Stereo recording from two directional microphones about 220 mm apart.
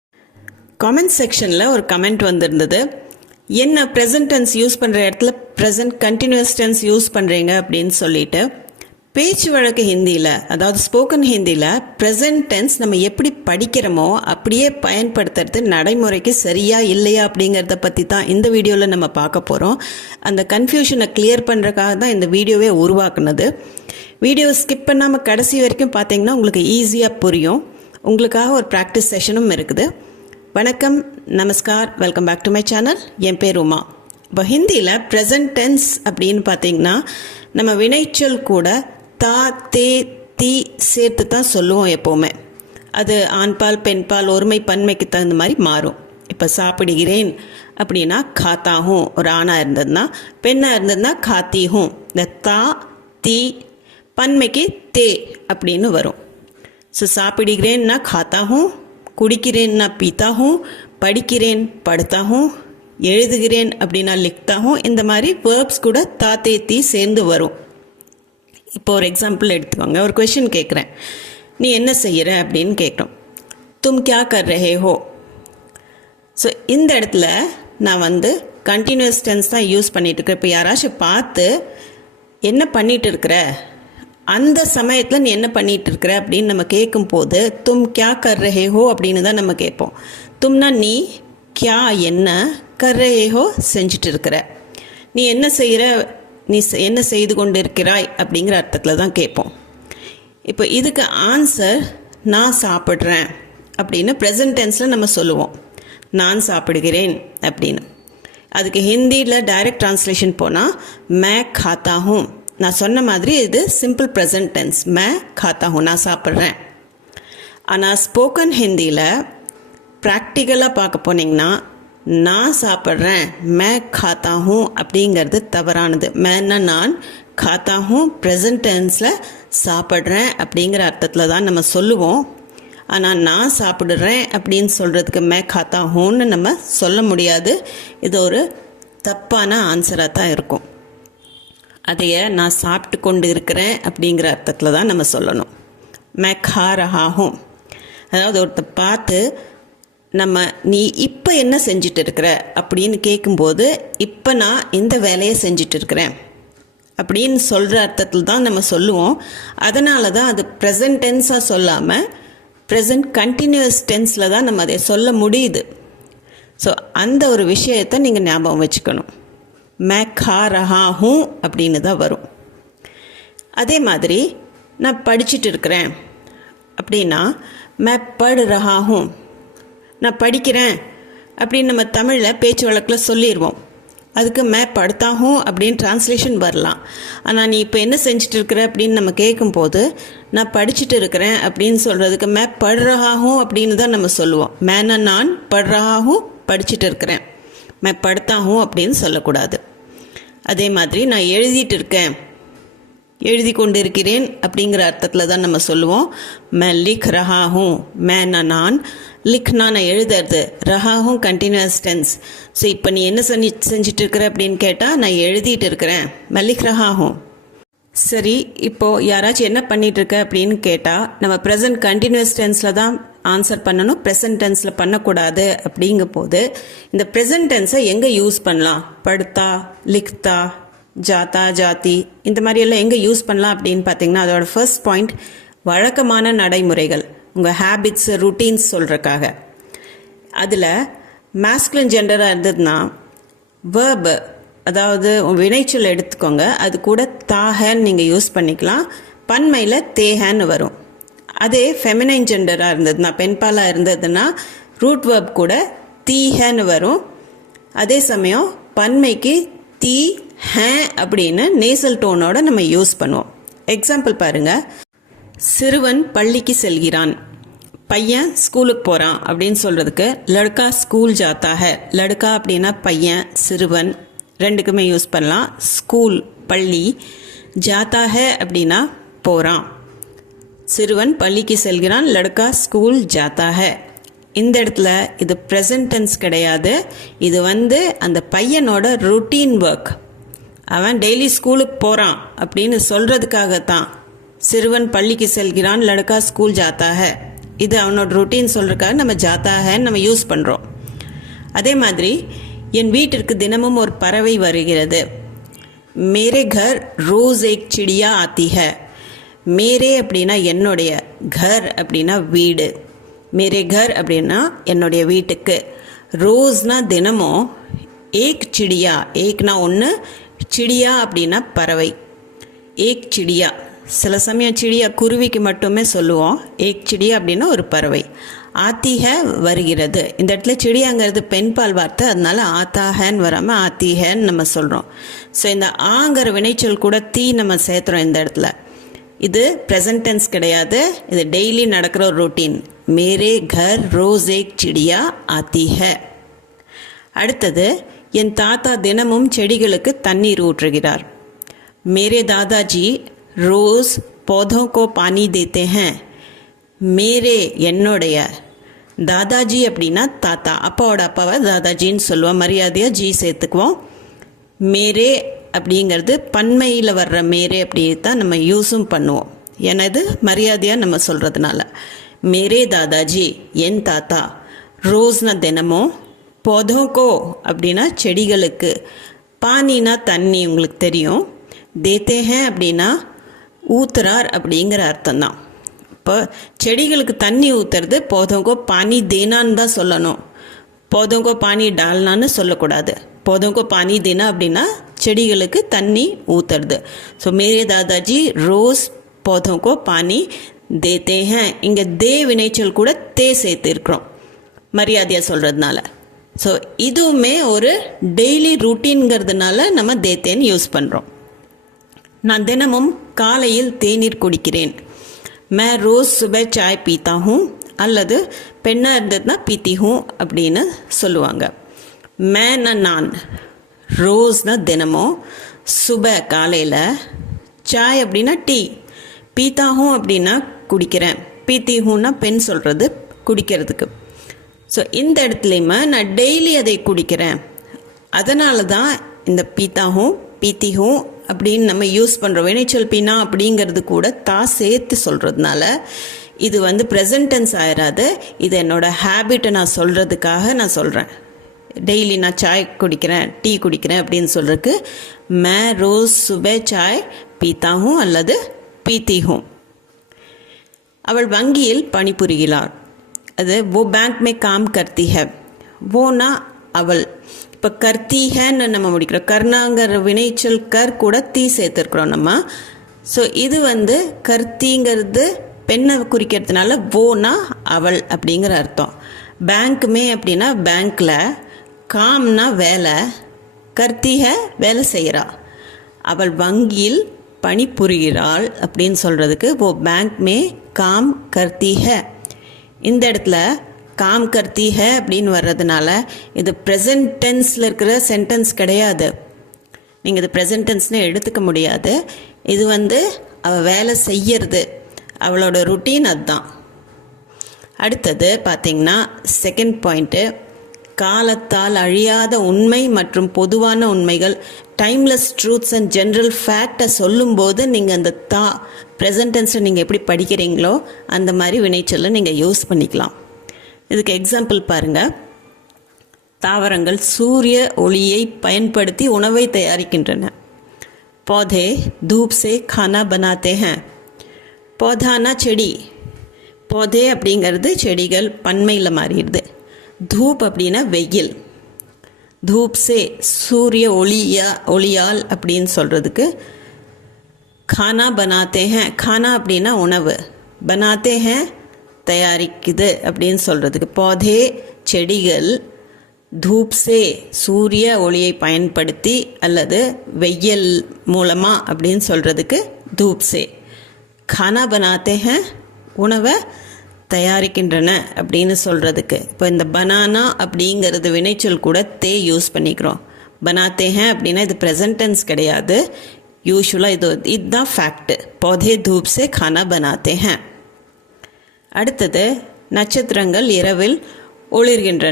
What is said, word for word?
Comment செக்ஷனில் ஒரு comment வந்திருந்தது. என்ன ப்ரெசன்ட் டென்ஸ் யூஸ் பண்ணுற இடத்துல ப்ரெசன்ட் கண்டினியூஸ் டென்ஸ் யூஸ் பண்ணுறீங்க அப்படின்னு சொல்லிட்டு. பேச்சு வழக்கு ஹிந்தியில், அதாவது ஸ்போக்கன் ஹிந்தியில் ப்ரெசன்ட் டென்ஸ் நம்ம எப்படி படிக்கிறோமோ அப்படியே பயன்படுத்துறது நடைமுறைக்கு சரியா இல்லையா அப்படிங்கிறத பற்றி தான் இந்த வீடியோவில் நம்ம பார்க்க போகிறோம். அந்த கன்ஃபியூஷனை கிளியர் பண்ணுறதுக்காக தான் இந்த வீடியோவே உருவாக்குனது. வீடியோ ஸ்கிப் பண்ணாமல் கடைசி வரைக்கும் பார்த்தீங்கன்னா உங்களுக்கு ஈஸியாக புரியும். உங்களுக்காக ஒரு ப்ராக்டிஸ் செஷனும் இருக்குது. வணக்கம், நமஸ்கார், welcome back to my channel. என் பேர் உமா. இப்போ ஹிந்தியில் ப்ரெசன்ட் டென்ஸ் அப்படின்னு பார்த்தீங்கன்னா நம்ம வினைச்சொல் கூட தா, தே, தி சேர்த்து தான் சொல்லுவோம் எப்போவுமே. அது ஆண்பால் பெண்பால் ஒருமை பன்மைக்கு தகுந்த மாதிரி மாறும். இப்போ சாப்பிடுகிறேன் அப்படின்னா காத்தாகும் ஒரு ஆணாக இருந்ததுன்னா, பெண்ணாக இருந்ததுன்னா காத்தியும். இந்த தா, தி பன்மைக்கு தே அப்படின்னு வரும். ஸோ சாப்பிடுகிறேன்னா காத்தாகும், குடிக்கிறேன்னா பீத்தாகும், படிக்கிறேன் படுத்தாகும், எழுதுகிறேன் அப்படின்னா லிக்தாகும். இந்த மாதிரி வேர்ப்ஸ் கூட தா, தே, தி சேர்ந்து வரும். இப்போ ஒரு எக்ஸாம்பிள் எடுத்துக்கோங்க. ஒரு கொஷின் கேட்குறேன், நீ என்ன செய்கிற அப்படின்னு கேட்குறோம். தும் கியா கர் ரஹே ஹோ. ஸோ இந்த இடத்துல நான் வந்து கண்டினியூஸ் டென்ஸ் தான் யூஸ் பண்ணிட்டு இருக்கேன். இப்போ யாராச்சும் பார்த்து என்ன பண்ணிட்டு இருக்கிற, அந்த சமயத்தில் நீ என்ன பண்ணிட்டு இருக்கிற அப்படின்னு நம்ம கேட்கும்போது தும் கியா கர் ரஹே ஹோ அப்படின்னு தான் நம்ம கேட்போம். தும்னா நீ, கியா என்ன, கர் ரஹே ஹோ செஞ்சுட்டு இருக்கிற. நீ என்ன செய்கிற, நீ என்ன செய்து கொண்டு இருக்கிறாய் அப்படிங்கிற அர்த்தத்தில் தான் கேட்போம். இப்போ இதுக்கு ஆன்சர் நான் சாப்பிட்றேன் அப்படின்னு ப்ரெசன்ட் டென்ஸில் நம்ம சொல்லுவோம். நான் சாப்பிடுகிறேன் அப்படின்னு. அதுக்கு ஹிந்தியில் டைரக்ட் ட்ரான்ஸ்லேஷன் போனால் மே காத்தா ஹூம். நான் சொன்ன மாதிரி இது சிம்பிள் ப்ரெசன்ட் டென்ஸ். மே காத்தா ஹூம், நான் சாப்பிட்றேன். ஆனால் ஸ்போக்கன் ஹிந்தியில் ப்ராக்டிக்கலாக பார்க்க போனீங்கன்னா நான் சாப்பிட்றேன், மே காத்தா ஹூம் அப்படிங்கிறது தவறானது. மேன்னா நான், காத்தா ஹூம் ப்ரெசன்ட் டென்ஸில் சாப்பிட்றேன் அப்படிங்கிற அர்த்தத்தில் தான் நம்ம சொல்லுவோம். ஆனால் நான் சாப்பிட்றேன் அப்படின்னு சொல்கிறதுக்கு மே காத்தா ஹூம்னு நம்ம சொல்ல முடியாது. இது ஒரு தப்பான ஆன்சராக தான் இருக்கும். அதைய நான் சாப்பிட்டு கொண்டு இருக்கிறேன் அப்படிங்கிற அர்த்தத்தில் தான் நம்ம சொல்லணும். மே கா ரஹா ஹூம். அதாவது ஒருத்தர் பார்த்து நம்ம நீ இப்போ என்ன செஞ்சுட்டு இருக்கிற அப்படின்னு கேட்கும்போது இப்போ நான் இந்த வேலையை செஞ்சுட்டு இருக்கிறேன் அப்படின்னு சொல்கிற அர்த்தத்தில் தான் நம்ம சொல்லுவோம். அதனால தான் அது ப்ரெசன்ட் டென்ஸாக சொல்லாமல் ப்ரெசன்ட் கண்டினியூஸ் டென்ஸில் தான் நம்ம அதை சொல்ல முடியுது. ஸோ அந்த ஒரு விஷயத்தை நீங்கள் ஞாபகம் வச்சுக்கணும். मैं खा रहा हूँ அப்படின்னு தான் வரும். அதே மாதிரி நான் படிச்சுட்டு இருக்கிறேன் அப்படின்னா मैं पढ़ रहा हूँ. நான் படிக்கிறேன் அப்படின்னு நம்ம தமிழில் பேச்சு வழக்கில் சொல்லிடுவோம். அதுக்கு मैं पढ़ता हूँ அப்படின்னு டிரான்ஸ்லேஷன் வரலாம். ஆனால் நீ இப்போ என்ன செஞ்சுட்டு இருக்கிற அப்படின்னு நம்ம கேட்கும்போது நான் படிச்சுட்டு இருக்கிறேன் அப்படின்னு சொல்கிறதுக்கு मैं पढ़ रहा हूँ அப்படின்னு தான் நம்ம சொல்லுவோம். मैंने நான் पढ़ रहा हूँ படிச்சுட்டு இருக்கிறேன். मैं पढ़ता हूँ அப்படின்னு சொல்லக்கூடாது. அதே மாதிரி நான் எழுதிட்டு இருக்கேன், எழுதி கொண்டு இருக்கிறேன் அப்படிங்கிற அர்த்தத்தில் தான் நம்ம சொல்லுவோம் मैं लिख रहा हूँ. मैंने நான், லிக்னா நான் எழுதுறது, ரஹாவும் கண்டினியூஸ் டென்ஸ். ஸோ இப்போ நீ என்ன செஞ்சு செஞ்சுட்டு இருக்கிற அப்படின்னு கேட்டால் நான் எழுதிட்டு இருக்கிறேன், मैं लिख रहा हूँ. சரி, இப்போது யாராச்சும் என்ன பண்ணிகிட்ருக்க அப்படின்னு கேட்டால் நம்ம ப்ரெசன்ட் கண்டினியூஸ் டென்ஸில் தான் ஆன்சர் பண்ணணும், ப்ரெசன்ட் டென்ஸில் பண்ணக்கூடாது. அப்படிங்கும் போது இந்த ப்ரெசன்ட் டென்ஸை எங்கே யூஸ் பண்ணலாம்? படுத்தா, லிக்தா, ஜாத்தா, ஜாத்தி, இந்த மாதிரியெல்லாம் எங்கே யூஸ் பண்ணலாம் அப்படின்னு பார்த்தீங்கன்னா அதோட ஃபர்ஸ்ட் பாயிண்ட் வழக்கமான நடைமுறைகள், உங்கள் ஹேபிட்ஸ், ருட்டீன்ஸ் சொல்கிறக்காக. அதில் மாஸ்குலின் ஜெண்டராக இருந்ததுன்னா வேர்பு, அதாவது வினைச்சொல் எடுத்துக்கோங்க, அது கூட தாஹன்னு நீங்கள் யூஸ் பண்ணிக்கலாம். பன்மையில் தேஹன்னு வரும். அதே ஃபெமினைன் ஜெண்டராக இருந்ததுன்னா, பெண்பாலாக இருந்ததுன்னா ரூட் வேர்ப் கூட தீஹன்னு வரும். அதே சமயம் பன்மைக்கு தீ ஹே அப்படின்னு நேசல் டோனோட நம்ம யூஸ் பண்ணுவோம். எக்ஸாம்பிள் பாருங்கள், சிறுவன் பள்ளிக்கு செல்கிறான், பையன் ஸ்கூலுக்கு போகிறான் அப்படின்னு சொல்கிறதுக்கு லடுக்கா ஸ்கூல் ஜாத்தா ஹை. லடுக்கா அப்படின்னா பையன், சிறுவன் ரெண்டுக்குமே யூஸ் பண்ணலாம். ஸ்கூல் பள்ளி, ஜாத்தா ஹை அப்படின்னா போகிறான். சிறுவன் பள்ளிக்கு செல்கிறான், லடுக்கா ஸ்கூல் ஜாத்தா ஹை. இந்த இடத்துல இது ப்ரெசன்ட் டென்ஸ் கிடையாது, இது வந்து அந்த பையனோட ருட்டீன் ஒர்க். அவன் டெய்லி ஸ்கூலுக்கு போகிறான் அப்படின்னு சொல்கிறதுக்காகத்தான் சிறுவன் பள்ளிக்கு செல்கிறான், லடுக்கா ஸ்கூல் ஜாத்தா ஹை. இது அவனோட ருட்டீன் சொல்கிறதுக்காக நம்ம ஜாத்தா ஹைன்னு நம்ம யூஸ் பண்ணுறோம். அதே மாதிரி என் வீட்டிற்கு தினமும் ஒரு பறவை வருகிறது, मेरे घर रोज़ एक चिड़िया आती है. मेरे அப்படின்னா என்னுடைய, घर அப்படின்னா வீடு. मेरे घर அப்படின்னா என்னுடைய வீட்டுக்கு. ரோஸ்னா தினமும், ஏக் சிடியா, ஏக்னா ஒன்று, சிடியா அப்படின்னா பறவை. ஏக் சிடியா, சில சமயம் சிடியா குருவிக்கு மட்டுமே சொல்லுவோம். ஏக் சிடியா அப்படின்னா ஒரு பறவை. ஆத்திஹ வருகிறது. இந்த இடத்துல சிடியாங்கிறது பெண்பால் வார்த்தை, அதனால ஆத்தாஹன்னு வராமல் ஆத்திஹன்னு நம்ம சொல்கிறோம். ஸோ இந்த ஆங்கிற வினைச்சொல் கூட தீ நம்ம சேர்த்துறோம் இந்த இடத்துல. இது ப்ரெசன்ட் டென்ஸ் கிடையாது, இது டெய்லி நடக்கிற ஒரு ரொட்டீன். மேரே கர் ரோஸ் ஏக் சிடியா ஆத்தி ஹை. அடுத்தது, என் தாத்தா தினமும் செடிகளுக்கு தண்ணீர் ஊற்றுகிறார். மேரே தாதாஜி ரோஸ் पौधों को पानी देते हैं. மேரே என்னுடைய, தாதாஜி அப்படின்னா தாத்தா, அப்பாவோட அப்பாவை தாதாஜின்னு சொல்லுவோம், மரியாதையாக ஜி சேர்த்துக்குவோம். மேரே அப்படிங்கிறது பன்மையில் வர்ற மேரே அப்படி தான் நம்ம யூஸும் பண்ணுவோம், ஏன்னா இது மரியாதையாக நம்ம சொல்கிறதுனால. மேரே தாதாஜி என் தாத்தா, ரோஸ்னா தினமும், பौधों அப்படின்னா செடிகளுக்கு, பானினா தண்ணி உங்களுக்கு தெரியும், தேத்தே ஹே அப்படின்னா ஊத்துறார் அப்படிங்கிற அர்த்தம் தான். இப்போ செடிகளுக்கு தண்ணி ஊற்றுறது पौधों को पानी देनाன்னு தான் சொல்லணும், पौधों को पानी डालनाன்னு சொல்லக்கூடாது. पौधों को पानी देना அப்படின்னா செடிகளுக்கு தண்ணி ஊற்றுறது. ஸோ மேரே தாதாஜி ரோஸ் पौधों को पानी देते हैं. இங்கே தே வினைச்சொல் கூட தே சேர்த்து இருக்கிறோம் மரியாதையாக சொல்கிறதுனால. ஸோ இதுவுமே ஒரு டெய்லி ரூட்டீன்ங்கிறதுனால நம்ம தேத்தேன்னு யூஸ் பண்ணுறோம். நான் தினமும் காலையில் தேநீர் குடிக்கிறேன். மே ரோஸ் சுபே சாய் பீத்தா ஹூ, அல்லது பெண்ணாக இருந்ததுன்னா பீத்தி ஹூ அப்படின்னு சொல்லுவாங்க. மேனா நான், ரோஸ்னா தினமும், சுப காலையில், சாய் அப்படின்னா டீ, பீத்தா ஹூ அப்படின்னா குடிக்கிறேன், பீத்தி ஹூன்னா பெண் சொல்கிறது குடிக்கிறதுக்கு. ஸோ இந்த இடத்துலையுமே நான் டெய்லி அதை குடிக்கிறேன், அதனால தான் இந்த பீத்தா ஹூ பீத்தி ஹூ அப்படின்னு நம்ம யூஸ் பண்ணுறோம். வினைச்சொல் பீனா அப்படிங்கிறது கூட தா சேர்த்து சொல்கிறதுனால இது வந்து ப்ரெசன்ட் டென்ஸ் ஆயிடாது. இது என்னோடய ஹேபிட்டை நான் சொல்கிறதுக்காக நான் சொல்கிறேன். டெய்லி நான் சாய் குடிக்கிறேன், டீ குடிக்கிறேன் அப்படின்னு சொல்கிறதுக்கு மே ரோஸ் சுபே சாய் பீத்தா ஹூ அல்லது பீத்தி ஹூ. அவள் வங்கியில் பணிபுரிகிறாள். அது वो बैंक में काम करती है. வோனா அவள். இப்போ கர்த்தி ஹேன்னு நம்ம முடிக்கிறோம். கர்ணாங்கிற வினைச்சொல் கர் கூட தீ சேர்த்துருக்குறோம் நம்ம. ஸோ இது வந்து கர்த்திங்கிறது பெண்ணை குறிக்கிறதுனால வோனா அவள் அப்படிங்கிற அர்த்தம். பேங்க்குமே அப்படின்னா பேங்க்கில், காம்னா வேலை, கர்த்திக வேலை செய்கிறா. அவள் வங்கியில் பணிபுரிகிறாள் அப்படின்னு சொல்கிறதுக்கு वो बैंक में काम करती है. இந்த இடத்துல காம் கர்த்தி ஹே அப்படின்னு வர்றதுனால இது ப்ரெசன்ட் டென்ஸில் இருக்கிற சென்டென்ஸ் கிடையாது. நீங்கள் இது ப்ரெசன்ட் டென்ஸ்னு எடுத்துக்க முடியாது. இது வந்து அவள் வேலை செய்யறது, அவளோட ருட்டீன் அதுதான். அடுத்தது பார்த்திங்கன்னா செகண்ட் பாயிண்ட்டு, காலத்தால் அழியாத உண்மை மற்றும் பொதுவான உண்மைகள், டைம்லெஸ் ட்ரூத்ஸ் அண்ட் ஜென்ரல் ஃபேக்டை சொல்லும்போது நீங்கள் அந்த தா ப்ரெசன்ட் டென்ஸில் நீங்கள் எப்படி படிக்கிறீங்களோ அந்த மாதிரி வினைச்சொல்லை நீங்கள் யூஸ் பண்ணிக்கலாம். இதுக்கு எக்ஸாம்பிள் பாருங்கள். தாவரங்கள் சூரிய ஒளியை பயன்படுத்தி உணவை தயாரிக்கின்றன. पौधे धूप से खाना बनाते हैं. पौधाना செடி, पौधे அப்படிங்கிறது செடிகள் பன்மையில் மாறிடுது. தூப் அப்படின்னா வெயில். धूप से சூரிய ஒளியா ஒளியால் அப்படின்னு சொல்கிறதுக்கு खाना बनाते हैं. खाना அப்படின்னா உணவு, बनाते हैं தயாரிக்குது அப்படின்னு சொல்கிறதுக்கு पौधे செடிகள், धूप से சூரிய ஒளியை பயன்படுத்தி அல்லது வெயில் மூலமாக அப்படின்னு சொல்கிறதுக்கு धूप से. खाना बनाते हैं உணவை தயாரிக்கின்றன அப்படின்னு சொல்கிறதுக்கு இப்போ இந்த பனானா அப்படிங்கிறது வினைச்சொல் கூட தே யூஸ் பண்ணிக்கிறோம். बनाते हैं அப்படின்னா இது ப்ரெசன்ட் டென்ஸ் கிடையாது. யூஸ்வலாக இது இதுதான் ஃபேக்ட்டு. पौधे धूप से खाना बनाते हैं. அடுத்தது, நட்சத்திரங்கள் இரவில் ஒளிர்கின்றன.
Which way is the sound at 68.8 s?
40° left (ahead or behind).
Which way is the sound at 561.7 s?
45° left (ahead or behind).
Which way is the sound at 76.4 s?
40° left (ahead or behind).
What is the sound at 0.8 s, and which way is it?
A woman's voice, 45° left (ahead or behind).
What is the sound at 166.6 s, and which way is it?
Speech, 40° left (ahead or behind).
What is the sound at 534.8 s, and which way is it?
A woman's voice, 45° left (ahead or behind).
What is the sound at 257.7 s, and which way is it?
A woman's voice, 40° left (ahead or behind).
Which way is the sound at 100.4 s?
45° left (ahead or behind).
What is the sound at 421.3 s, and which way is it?
A woman's voice, 50° left (ahead or behind).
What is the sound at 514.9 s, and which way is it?
A woman's voice, 45° left (ahead or behind).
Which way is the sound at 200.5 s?
45° left (ahead or behind).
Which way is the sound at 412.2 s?
45° left (ahead or behind).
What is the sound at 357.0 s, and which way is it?
A woman's voice, 50° left (ahead or behind).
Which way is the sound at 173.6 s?
40° left (ahead or behind).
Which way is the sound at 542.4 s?
40° left (ahead or behind).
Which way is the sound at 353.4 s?
45° left (ahead or behind).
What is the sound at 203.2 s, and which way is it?
A man's voice, 40° left (ahead or behind).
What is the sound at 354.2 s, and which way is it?
A woman's voice, 40° left (ahead or behind).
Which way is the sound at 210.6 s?
40° left (ahead or behind).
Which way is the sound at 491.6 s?
45° left (ahead or behind).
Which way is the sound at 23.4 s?
40° left (ahead or behind).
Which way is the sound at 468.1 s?
45° left (ahead or behind).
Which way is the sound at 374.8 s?
45° left (ahead or behind).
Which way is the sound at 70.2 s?
40° left (ahead or behind).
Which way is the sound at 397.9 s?
45° left (ahead or behind).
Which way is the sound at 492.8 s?
45° left (ahead or behind).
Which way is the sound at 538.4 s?
45° left (ahead or behind).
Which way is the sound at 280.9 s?
45° left (ahead or behind).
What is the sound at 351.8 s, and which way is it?
A woman's voice, 45° left (ahead or behind).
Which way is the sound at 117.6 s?
40° left (ahead or behind).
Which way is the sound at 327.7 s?
45° left (ahead or behind).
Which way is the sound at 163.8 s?
40° left (ahead or behind).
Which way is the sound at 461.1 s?
45° left (ahead or behind).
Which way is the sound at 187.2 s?
45° left (ahead or behind).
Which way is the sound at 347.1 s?
45° left (ahead or behind).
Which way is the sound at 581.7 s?
45° left (ahead or behind).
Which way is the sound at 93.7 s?
40° left (ahead or behind).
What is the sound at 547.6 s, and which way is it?
Speech, 45° left (ahead or behind).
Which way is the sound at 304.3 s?
45° left (ahead or behind).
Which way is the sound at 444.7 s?
45° left (ahead or behind).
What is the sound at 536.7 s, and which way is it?
A woman's voice, 50° left (ahead or behind).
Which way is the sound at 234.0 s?
40° left (ahead or behind).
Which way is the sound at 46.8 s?
45° left (ahead or behind).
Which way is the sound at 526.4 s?
45° left (ahead or behind).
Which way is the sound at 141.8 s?
45° left (ahead or behind).